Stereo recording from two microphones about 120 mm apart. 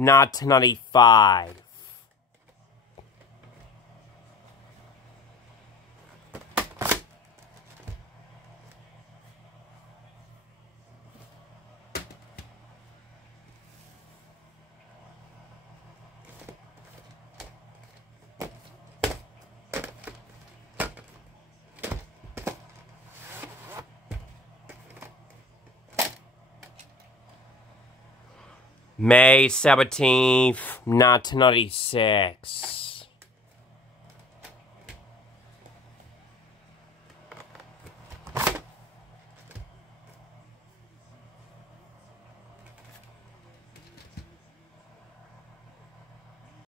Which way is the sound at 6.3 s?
15° right (ahead or behind).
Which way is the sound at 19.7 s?
15° right (ahead or behind).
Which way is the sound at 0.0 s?
25° left (ahead or behind).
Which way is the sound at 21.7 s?
20° right (ahead or behind).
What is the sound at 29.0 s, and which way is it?
Speech, 10° left (ahead or behind).